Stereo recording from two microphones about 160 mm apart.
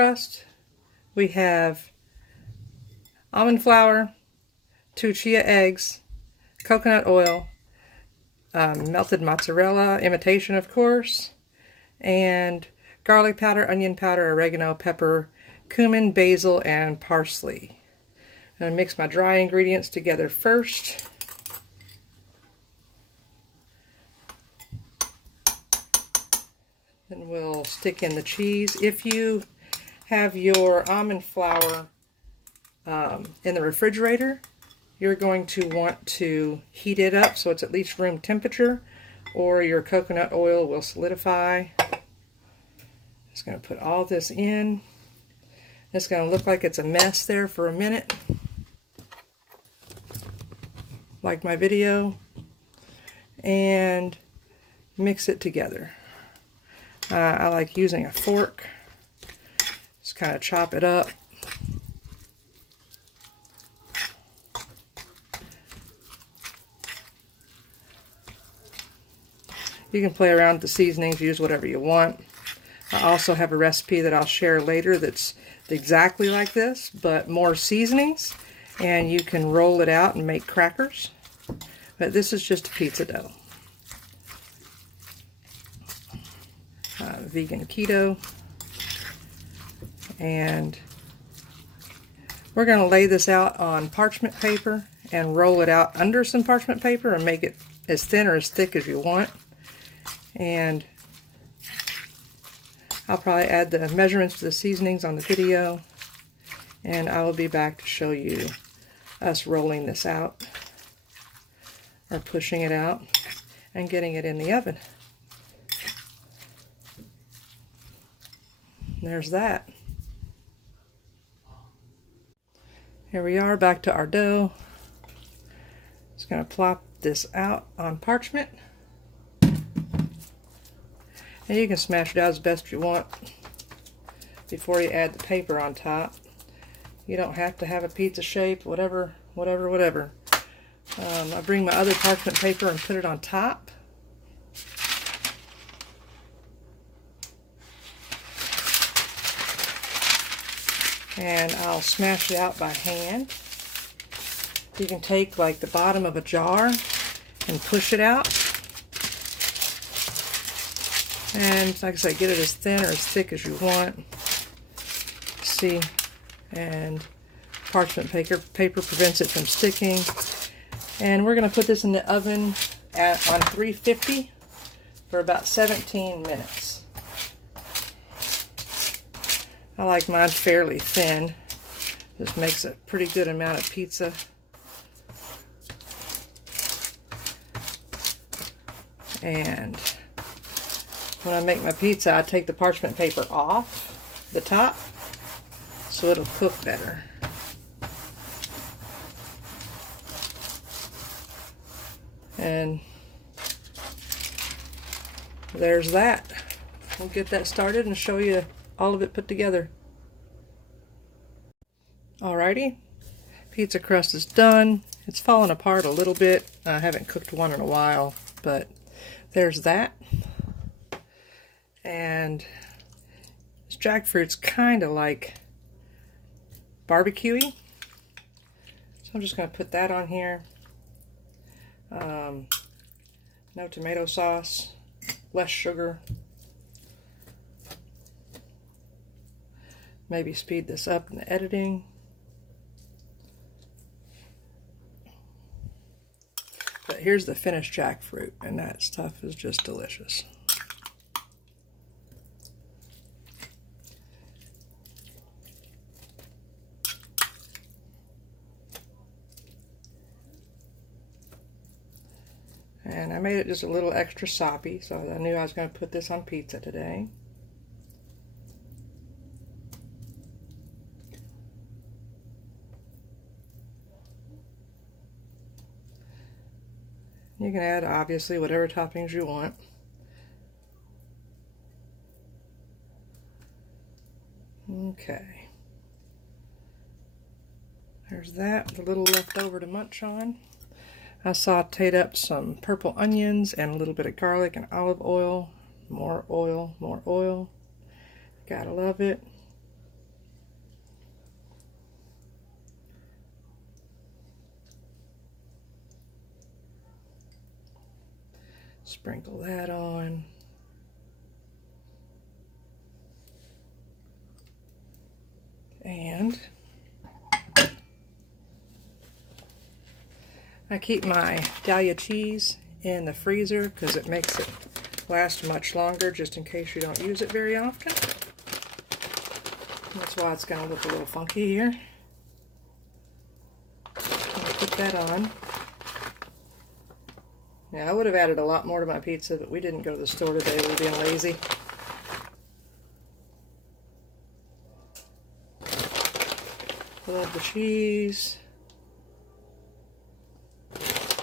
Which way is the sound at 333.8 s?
30° left (ahead or behind).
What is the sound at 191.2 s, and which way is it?
Speech, 50° left (ahead or behind).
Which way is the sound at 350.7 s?
40° left (ahead or behind).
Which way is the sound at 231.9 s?
50° left (ahead or behind).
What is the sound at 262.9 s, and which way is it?
Speech, 65° left (ahead or behind).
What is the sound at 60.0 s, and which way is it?
Speech, 70° left (ahead or behind).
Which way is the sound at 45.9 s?
65° left (ahead or behind).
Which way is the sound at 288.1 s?
70° left (ahead or behind).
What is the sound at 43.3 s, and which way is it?
Speech, 65° left (ahead or behind).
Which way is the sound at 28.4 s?
70° left (ahead or behind).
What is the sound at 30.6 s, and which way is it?
Speech, 55° left (ahead or behind).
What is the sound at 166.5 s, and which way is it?
Speech, 65° left (ahead or behind).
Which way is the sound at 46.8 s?
75° left (ahead or behind).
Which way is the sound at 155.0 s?
35° left (ahead or behind).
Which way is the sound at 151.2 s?
60° left (ahead or behind).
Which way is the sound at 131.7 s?
70° left (ahead or behind).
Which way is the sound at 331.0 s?
50° left (ahead or behind).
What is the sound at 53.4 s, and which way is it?
Speech, 60° left (ahead or behind).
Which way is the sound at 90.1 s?
70° left (ahead or behind).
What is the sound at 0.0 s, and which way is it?
Speech, 65° left (ahead or behind).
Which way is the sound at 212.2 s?
50° left (ahead or behind).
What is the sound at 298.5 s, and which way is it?
Speech, 55° left (ahead or behind).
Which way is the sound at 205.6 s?
65° left (ahead or behind).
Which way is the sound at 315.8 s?
55° left (ahead or behind).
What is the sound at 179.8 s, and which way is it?
Speech, 60° left (ahead or behind).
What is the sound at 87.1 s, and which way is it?
Speech, 65° left (ahead or behind).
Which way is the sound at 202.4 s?
50° left (ahead or behind).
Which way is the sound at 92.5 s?
70° left (ahead or behind).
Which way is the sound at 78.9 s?
70° left (ahead or behind).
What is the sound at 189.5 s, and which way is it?
Speech, 70° left (ahead or behind).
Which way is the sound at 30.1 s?
60° left (ahead or behind).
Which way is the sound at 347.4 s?
50° left (ahead or behind).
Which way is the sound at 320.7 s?
55° left (ahead or behind).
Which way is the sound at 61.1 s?
Centre (ahead or behind).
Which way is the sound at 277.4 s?
65° left (ahead or behind).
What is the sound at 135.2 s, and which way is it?
Speech, 50° left (ahead or behind).